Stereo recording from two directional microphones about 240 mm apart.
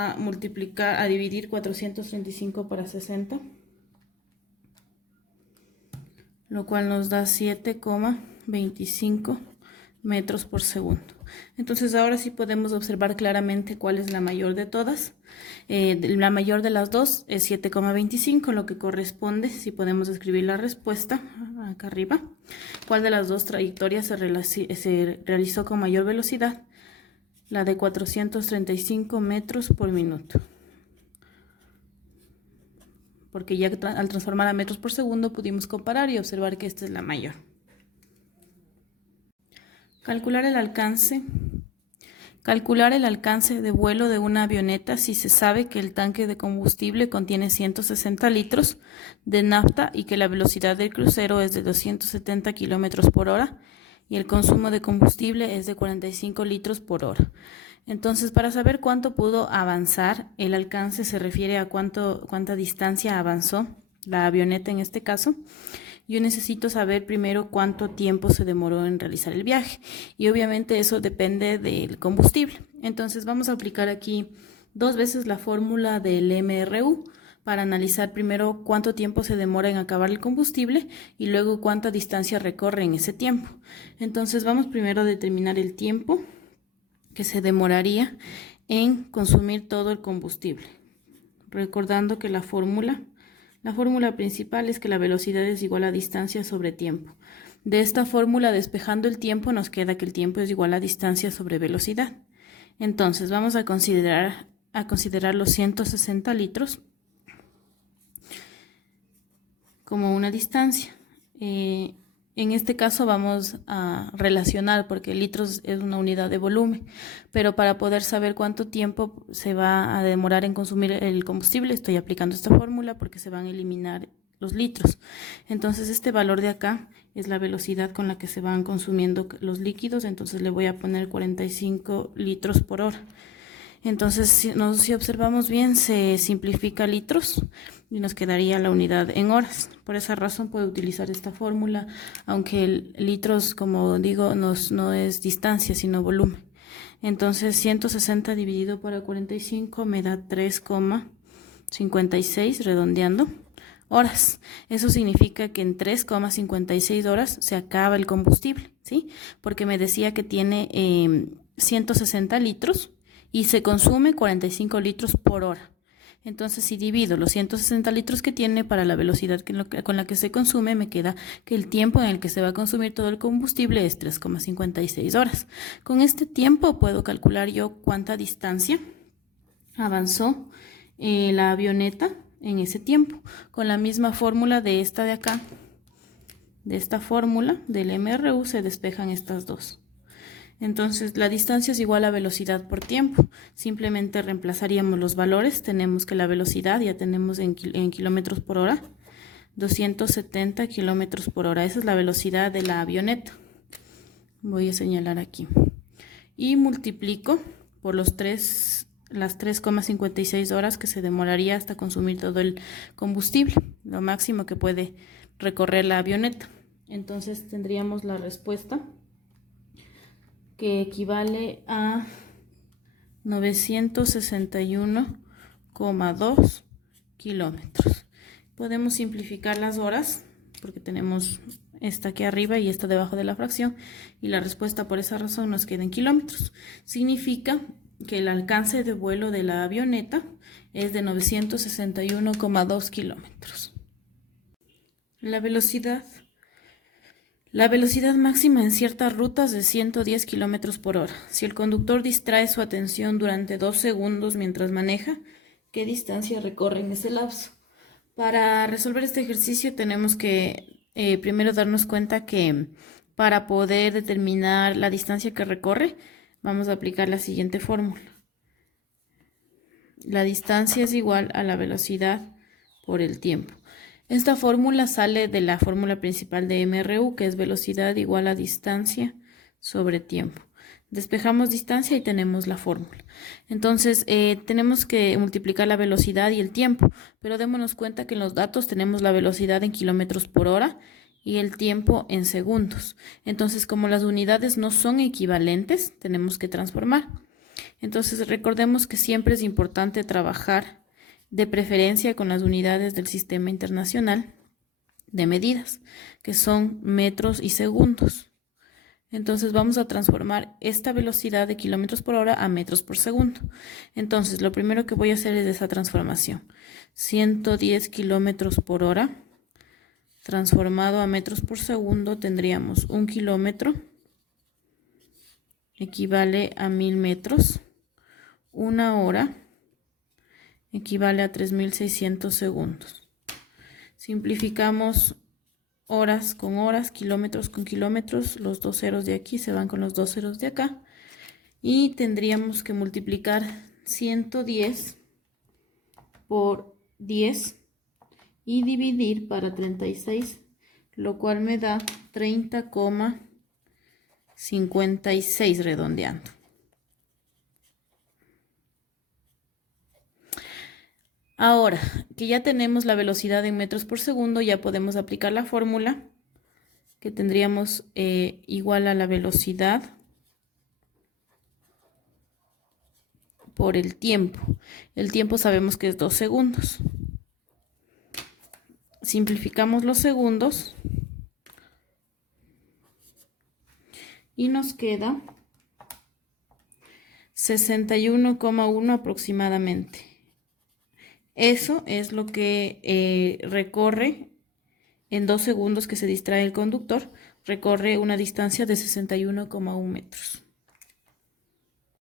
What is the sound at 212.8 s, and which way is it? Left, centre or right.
Speech, left.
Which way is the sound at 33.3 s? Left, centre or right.
Left.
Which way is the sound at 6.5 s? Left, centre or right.
Left.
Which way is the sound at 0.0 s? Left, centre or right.
Left.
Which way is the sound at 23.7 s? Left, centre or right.
Left.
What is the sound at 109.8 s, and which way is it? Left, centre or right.
A woman's voice, left.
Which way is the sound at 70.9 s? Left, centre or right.
Left.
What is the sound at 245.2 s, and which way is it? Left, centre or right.
A woman's voice, left.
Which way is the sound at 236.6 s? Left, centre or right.
Left.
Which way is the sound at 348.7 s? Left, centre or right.
Left.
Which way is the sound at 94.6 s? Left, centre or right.
Left.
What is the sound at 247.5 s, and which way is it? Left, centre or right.
A woman's voice, left.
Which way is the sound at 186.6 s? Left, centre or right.
Left.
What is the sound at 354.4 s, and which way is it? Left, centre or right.
Speech, left.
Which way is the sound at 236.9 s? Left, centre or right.
Left.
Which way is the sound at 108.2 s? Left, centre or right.
Left.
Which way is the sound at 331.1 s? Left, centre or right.
Left.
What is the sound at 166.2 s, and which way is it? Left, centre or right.
A woman's voice, left.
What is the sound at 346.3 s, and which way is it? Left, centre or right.
A woman's voice, left.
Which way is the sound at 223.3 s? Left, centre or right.
Left.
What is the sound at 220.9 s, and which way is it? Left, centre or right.
Speech, left.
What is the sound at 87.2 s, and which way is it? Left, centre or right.
A woman's voice, left.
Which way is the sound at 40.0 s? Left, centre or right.
Left.